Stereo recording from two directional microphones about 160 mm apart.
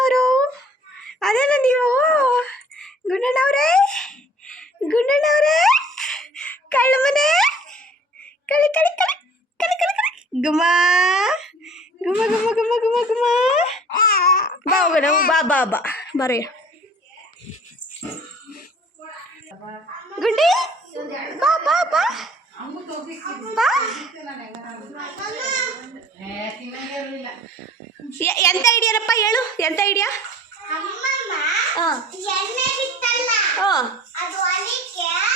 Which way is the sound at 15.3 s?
5° left (ahead or behind).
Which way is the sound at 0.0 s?
5° left (ahead or behind).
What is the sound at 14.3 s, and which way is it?
Baby cry, 70° left (ahead or behind).